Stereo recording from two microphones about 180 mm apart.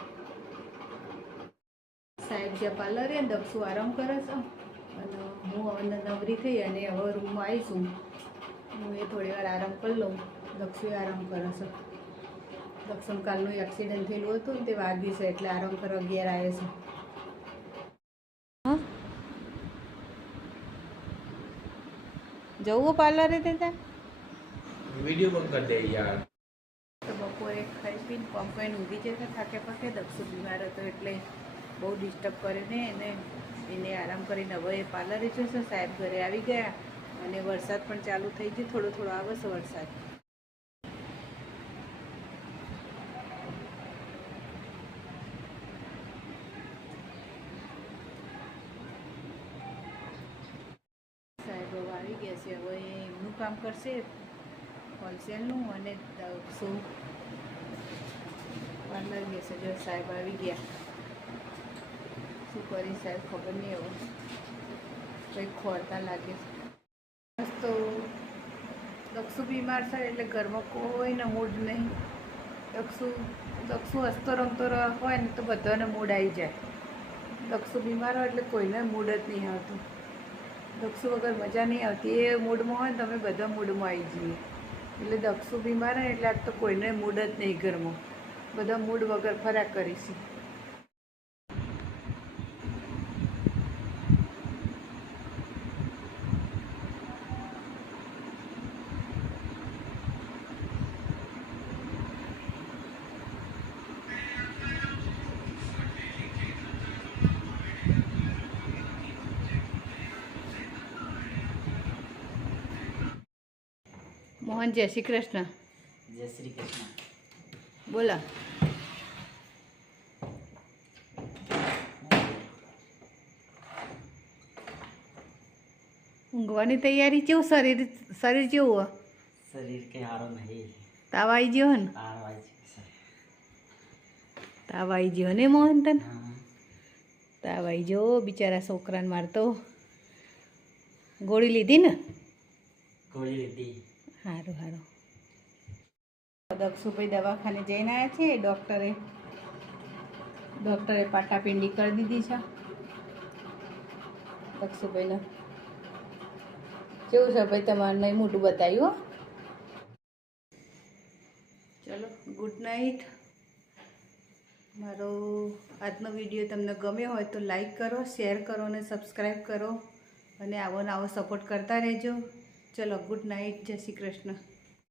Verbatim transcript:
સાહેબ જે પાર્લરે દક્ષુ આરામ કરે છે અને હું હવે નવરી થઈ અને હવે રૂમમાં આવીશું. હું એ થોડી વાર આરામ કરી લઉં. દક્ષુએ આરામ કરે છે. દક્ષમ કાલનું એક્સિડન્ટ થયેલું હતું ને તે વાગ્યું છે એટલે આરામ કરવા ઘેર આવે છે. જવું પાર્લરે તે વિડીયો બંધ કરી દે યાર. તો બપોરે ખાઈ પીને પંપાઈને ઊભી જતા થાકે પાકે. દક્ષુ બીમાર હતો એટલે બહુ ડિસ્ટર્બ કરીને એને એને આરામ કરીને હવે એ પાર્લરે જશે. સાહેબ ઘરે આવી ગયા અને વરસાદ પણ ચાલુ થઈ ગયો. થોડો થોડો આવે છે વરસાદ. સાહેબ હવે આવી ગયા છે. હવે એમનું કામ કરશે હોલસેલનું અને શું પાર્લર બેસે. જો સાહેબ આવી ગયા. શું કરી સાહેબ ખબર નહીં. હવે કંઈક ખોરતા લાગે છે. તો દક્ષુ બીમાર છે એટલે ઘરમાં કોઈને મૂડ નહીં. દક્ષુ દક્ષુ હસતો રમતો હોય ને તો બધાને મૂડ આવી જાય. દક્ષુ બીમાર હોય એટલે કોઈને મૂડ જ નહીં આવતું. દક્ષુ વગર મજા નહીં આવતી. એ મૂડમાં હોય ને તમે બધા મૂડમાં આવી જઈએ. એટલે દક્ષુ બીમાર હોય એટલે આજ તો કોઈને મૂડ જ નહીં ઘરમાં. બધા મૂડ વગર ફરાક કરીશું. મોહન જય શ્રી કૃષ્ણ. જય શ્રી કૃષ્ણ. બોલા. ઊંઘવાની તૈયારી કેવું? શરીર શરીર કેવું? શરીર કે હારો નહીં. તાવ આવી ગયો ને? તાવ આવી ગયો ને મોહન તને? તાવ આવી ગયો બિચારા છોકરાને મારતો. ગોળી લીધી ને? ગોળી લીધી. સારું સારું. દક્ષુભાઈ દવાખાને જઈને આવ્યા છે. ડૉક્ટરે ડૉક્ટરે પાટાપિંડી કરી દીધી છે દક્ષુભાઈને. કેવું છે ભાઈ તમારે? નહીં મોટું બતાવ્યું. ચલો ગુડ નાઇટ. મારો આજનો વિડીયો તમને ગમ્યો હોય તો લાઈક કરો, શેર કરો અને સબસ્ક્રાઈબ કરો અને આવો ને આવો સપોર્ટ કરતા રહેજો. ચલો ગુડ નાઇટ. જય શ્રી કૃષ્ણ.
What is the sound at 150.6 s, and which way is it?
Speech, 25° right (ahead or behind).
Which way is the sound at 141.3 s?
5° left (ahead or behind).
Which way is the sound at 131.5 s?
5° left (ahead or behind).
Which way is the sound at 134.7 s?
Centre (ahead or behind).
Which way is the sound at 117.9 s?
Centre (ahead or behind).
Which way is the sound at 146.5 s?
10° right (ahead or behind).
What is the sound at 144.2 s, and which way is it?
Speech, 5° left (ahead or behind).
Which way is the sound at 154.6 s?
25° right (ahead or behind).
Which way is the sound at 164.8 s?
Centre (ahead or behind).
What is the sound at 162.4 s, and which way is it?
Cricket, centre (ahead or behind).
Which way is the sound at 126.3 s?
Centre (ahead or behind).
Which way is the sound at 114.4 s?
Centre (ahead or behind).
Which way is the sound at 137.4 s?
5° left (ahead or behind).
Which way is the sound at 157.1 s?
20° right (ahead or behind).